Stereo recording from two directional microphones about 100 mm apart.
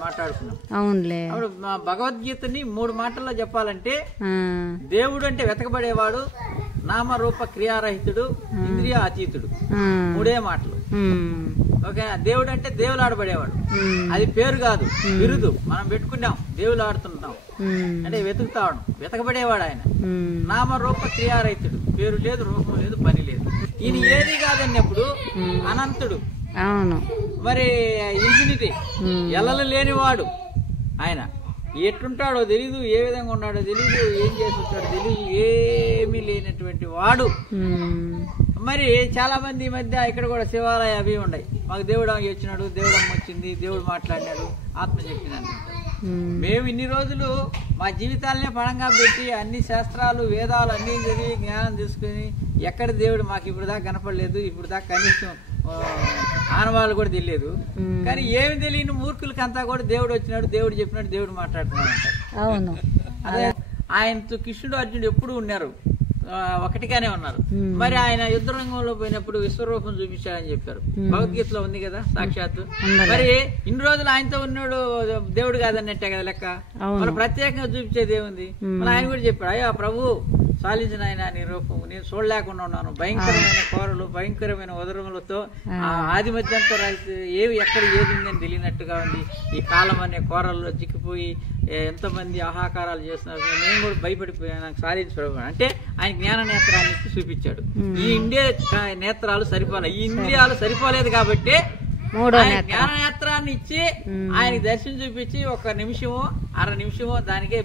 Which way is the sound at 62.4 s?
40° right (ahead or behind).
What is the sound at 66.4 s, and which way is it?
A man's voice, centre (ahead or behind).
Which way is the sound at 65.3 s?
20° right (ahead or behind).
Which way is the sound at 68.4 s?
20° left (ahead or behind).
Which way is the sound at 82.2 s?
10° left (ahead or behind).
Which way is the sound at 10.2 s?
15° left (ahead or behind).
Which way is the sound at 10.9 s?
5° left (ahead or behind).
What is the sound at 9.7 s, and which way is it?
A man's voice, 5° left (ahead or behind).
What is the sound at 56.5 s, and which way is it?
A man's voice, 30° left (ahead or behind).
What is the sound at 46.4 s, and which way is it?
A man's voice, 30° left (ahead or behind).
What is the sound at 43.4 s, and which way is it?
A man's voice, 25° left (ahead or behind).